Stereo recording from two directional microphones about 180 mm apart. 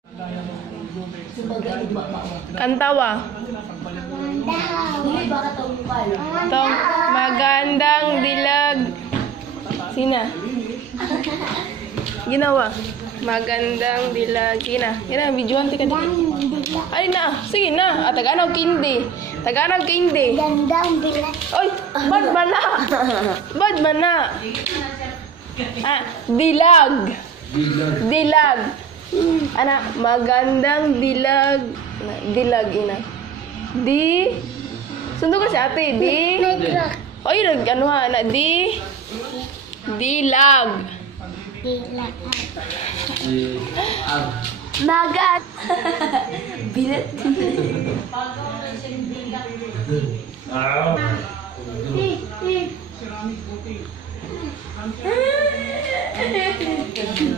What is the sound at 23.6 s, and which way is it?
Speech, 25° left (ahead or behind).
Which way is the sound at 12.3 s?
15° left (ahead or behind).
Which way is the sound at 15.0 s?
20° left (ahead or behind).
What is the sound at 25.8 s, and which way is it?
A woman's voice, 30° left (ahead or behind).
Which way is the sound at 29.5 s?
20° left (ahead or behind).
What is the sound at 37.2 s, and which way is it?
Speech, 25° left (ahead or behind).